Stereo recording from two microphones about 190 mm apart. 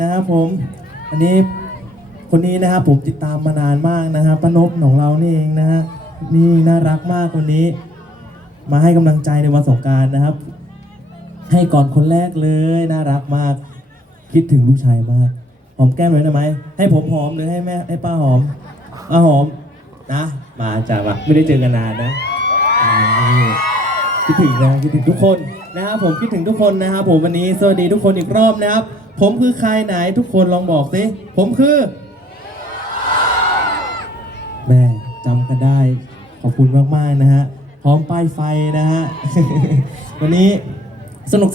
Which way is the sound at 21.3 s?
45° right (ahead or behind).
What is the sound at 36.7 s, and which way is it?
A woman's voice, 45° right (ahead or behind).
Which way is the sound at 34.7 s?
45° right (ahead or behind).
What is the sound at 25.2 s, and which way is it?
A woman's voice, 50° right (ahead or behind).